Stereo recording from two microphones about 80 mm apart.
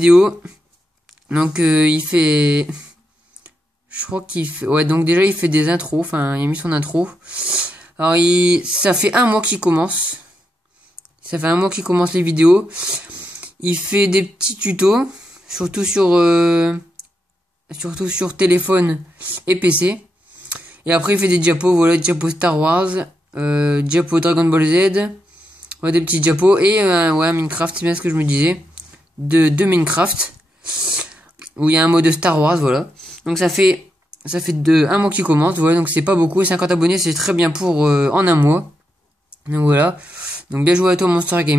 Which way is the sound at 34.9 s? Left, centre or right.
Centre.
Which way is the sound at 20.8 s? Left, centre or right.
Centre.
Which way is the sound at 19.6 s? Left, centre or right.
Centre.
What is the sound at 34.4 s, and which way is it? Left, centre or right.
Speech, centre.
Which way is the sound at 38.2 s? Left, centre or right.
Right.